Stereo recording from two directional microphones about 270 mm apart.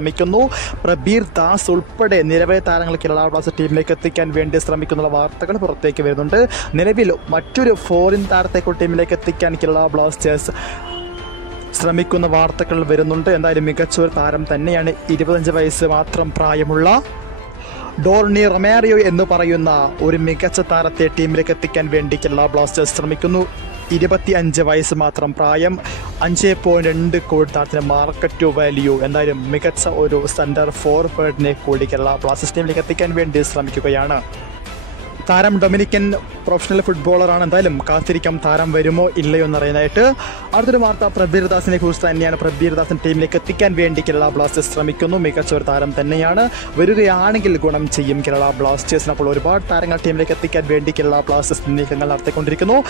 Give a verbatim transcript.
ശ്രമിക്കുന്നു. പ്രബീർ ദാസ് ഉൾപ്പെടെ നിരവധി താരങ്ങൾ കേരള ബ്ലാസ്റ്റേഴ്സ് ടീമിലേക്ക് എത്തിക്കാൻ വേണ്ടി ശ്രമിക്കുന്ന വാർത്തകൾ പുറത്തേക്ക് വരുന്നുണ്ട്. നിലവിൽ മറ്റൊരു ഫോറിൻ താരത്തെ ടീമിലേക്ക് എത്തിക്കാൻ കേരള ബ്ലാസ്റ്റേഴ്സ് ശ്രമിക്കുന്ന വാർത്തകൾ വരുന്നുണ്ട്. എന്തായാലും മികച്ച ഒരു താരം തന്നെയാണ്. ഇരുപത്തഞ്ച് വയസ്സ് മാത്രം പ്രായമുള്ള ഡോർണി റൊമാരിയോ എന്ന് പറയുന്ന ഒരു മികച്ച താരത്തെ ടീമിലേക്ക് എത്തിക്കാൻ വേണ്ടി കേരള ബ്ലാസ്റ്റേഴ്സ് ശ്രമിക്കുന്നു. ഇരുപത്തി അഞ്ച് വയസ്സ് മാത്രം പ്രായം, അഞ്ച് പോയിന്റ് രണ്ട് കോടി താരത്തിന് മാർക്കറ്റ് വാല്യൂ. എന്തായാലും മികച്ച ഒരു സെന്റർ ഫോർവേഡിനെ കൂടി കേരള ബ്ലാസ്റ്റേഴ്സ് ടീമിലേക്ക് എത്തിക്കാൻ വേണ്ടി ശ്രമിക്കുകയാണ്. താരം ഡൊമിനിക്കൻ പ്രൊഫഷണൽ ഫുട്ബോളറാണ്. എന്തായാലും കാത്തിരിക്കാം താരം വരുമോ ഇല്ലയോ എന്നറിയാനായിട്ട്. അടുത്തൊരു വാർത്ത പ്രബീർ ദാസിനെ കുറിച്ച് തന്നെയാണ്. പ്രബീർ ദാസിൻ ടീമിലേക്ക് എത്തിക്കാൻ വേണ്ടി കേരള ബ്ലാസ്റ്റേഴ്സ് ശ്രമിക്കുന്നു. മികച്ച ഒരു താരം തന്നെയാണ്. വരികയാണെങ്കിൽ ഗുണം ചെയ്യും കേരള ബ്ലാസ്റ്റേഴ്സിന്. അപ്പോൾ ഒരുപാട് താരങ്ങൾ ടീമിലേക്ക് എത്തിക്കാൻ വേണ്ടി കേരള ബ്ലാസ്റ്റേഴ്സ് നീക്കങ്ങൾ നടത്തിക്കൊണ്ടിരിക്കുന്നു.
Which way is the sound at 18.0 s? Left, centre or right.
Right.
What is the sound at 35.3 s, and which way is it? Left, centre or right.
Speech, right.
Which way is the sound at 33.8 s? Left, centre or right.
Right.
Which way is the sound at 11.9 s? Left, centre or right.
Right.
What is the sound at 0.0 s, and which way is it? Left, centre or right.
Speech, right.